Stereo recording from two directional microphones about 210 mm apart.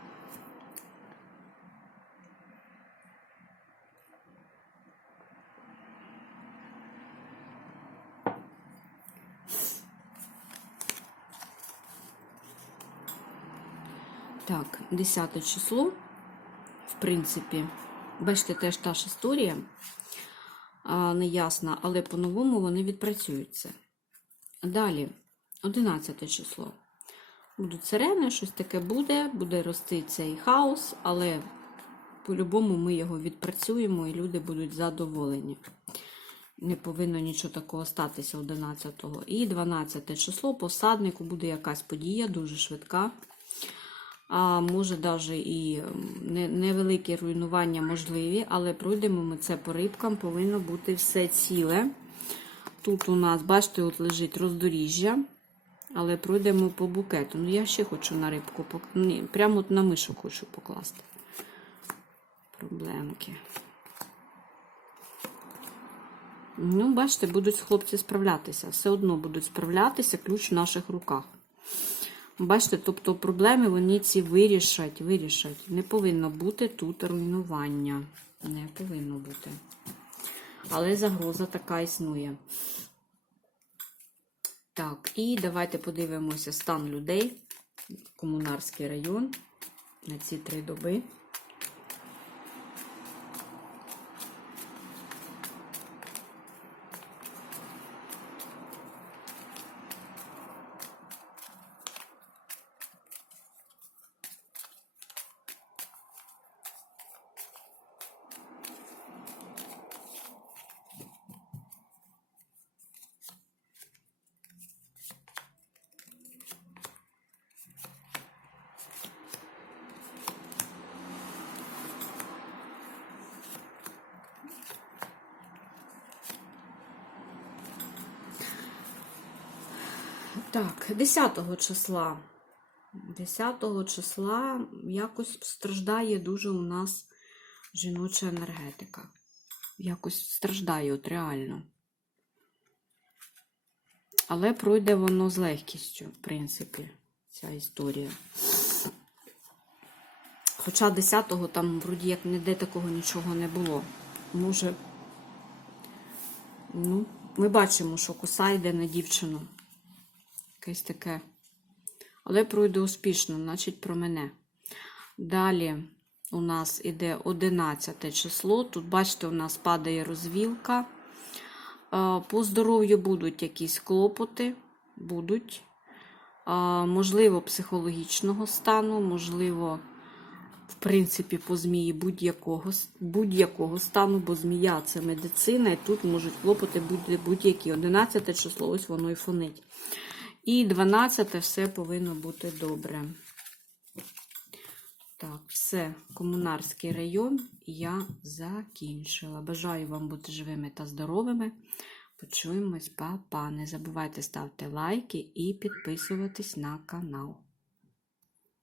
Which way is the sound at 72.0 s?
20° right (ahead or behind).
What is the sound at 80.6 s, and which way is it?
Speech, 5° right (ahead or behind).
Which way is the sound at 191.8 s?
15° left (ahead or behind).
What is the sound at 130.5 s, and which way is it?
Speech, 15° left (ahead or behind).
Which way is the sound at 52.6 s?
20° right (ahead or behind).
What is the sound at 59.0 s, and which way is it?
Speech, 20° right (ahead or behind).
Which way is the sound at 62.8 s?
20° right (ahead or behind).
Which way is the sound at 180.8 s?
Centre (ahead or behind).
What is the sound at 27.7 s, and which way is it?
Speech, 20° left (ahead or behind).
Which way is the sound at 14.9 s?
20° left (ahead or behind).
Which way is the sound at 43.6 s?
20° left (ahead or behind).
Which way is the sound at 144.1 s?
Centre (ahead or behind).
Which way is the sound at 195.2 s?
5° left (ahead or behind).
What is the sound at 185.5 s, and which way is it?
Speech, 15° right (ahead or behind).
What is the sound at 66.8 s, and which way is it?
Speech, 20° right (ahead or behind).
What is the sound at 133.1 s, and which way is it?
Speech, 15° left (ahead or behind).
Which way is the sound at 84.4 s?
5° right (ahead or behind).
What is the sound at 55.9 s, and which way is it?
Speech, 20° right (ahead or behind).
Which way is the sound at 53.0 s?
25° right (ahead or behind).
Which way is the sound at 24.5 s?
20° left (ahead or behind).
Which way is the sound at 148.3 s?
20° left (ahead or behind).